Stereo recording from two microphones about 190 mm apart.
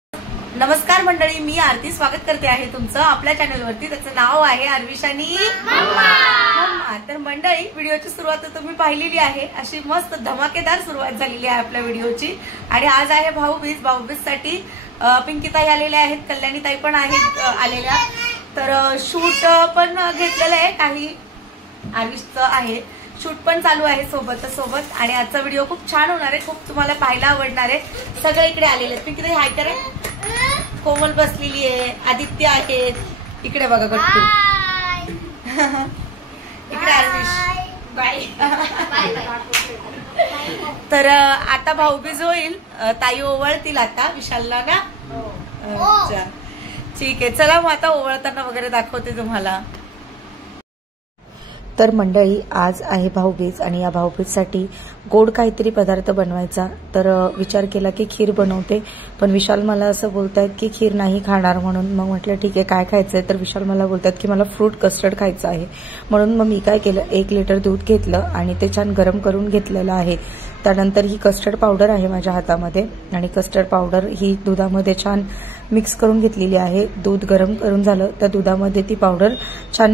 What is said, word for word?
नमस्कार मंडळी, मी आरती स्वागत करते आहे तुमचं आपल्या चॅनलवरती. त्याचं नाव आहे अर्विशानी मम्मा. तर मंडळी, व्हिडिओची सुरुवात तुम्ही पाहिलेली आहे. अशी मस्त धमाकेदार सुरुवात झालेली आहे आपल्या व्हिडिओची. आणि आज आहे भाऊबीज. भाऊबीजसाठी पिंकीताई आलेल्या आहेत, कल्याणीताई पण आहेत आलेल्या. तर शूट पण घेतलेलं आहे, काही आर्विशचं आहे शूट पण चालू आहे सोबत सोबत. आणि आजचा व्हिडिओ खूप छान होणार आहे, खूप तुम्हाला पाहायला आवडणार आहे. सगळे इकडे आलेले आहेत. पिंकीताई हाय करे. कोमल बसलेली आहे, आदित्य आहेत इकडे बघा, गट्टू इकडे आर्विश. तर आता भाऊबीज होईल, ताई ओवळतील आता विशालला ना. अच्छा ठीक आहे, चला मग आता ओवळताना वगैरे दाखवते तुम्हाला. तर मंडळी, आज आहे भाऊबीज आणि या भाऊबीजसाठी गोड काहीतरी पदार्थ बनवायचा. तर विचार केला की खीर बनवते, पण विशाल मला असं बोलतायत की खीर नाही खाणार म्हणून. मग म्हटलं ठीक आहे, काय खायचंय. तर विशाल मला बोलतात की मला फ्रूट कस्टर्ड खायचं आहे. म्हणून मग मी काय केलं, एक लिटर दूध घेतलं आणि ते छान गरम करून घेतलेलं आहे. त्यानंतर ही कस्टर्ड पावडर आहे माझ्या हातामध्ये आणि कस्टर्ड पावडर ही दुधामध्ये छान मिक्स करून घेतलेली आहे. दूध गरम करून झालं, त्या दुधामध्ये ती पावडर छान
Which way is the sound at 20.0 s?
15° right (ahead or behind).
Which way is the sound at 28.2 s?
25° right (ahead or behind).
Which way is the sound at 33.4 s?
20° right (ahead or behind).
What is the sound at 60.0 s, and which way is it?
A woman's voice, 10° right (ahead or behind).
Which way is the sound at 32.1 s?
30° right (ahead or behind).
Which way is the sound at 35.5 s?
35° right (ahead or behind).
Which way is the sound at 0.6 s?
15° right (ahead or behind).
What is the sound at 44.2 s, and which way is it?
A woman's voice, 35° right (ahead or behind).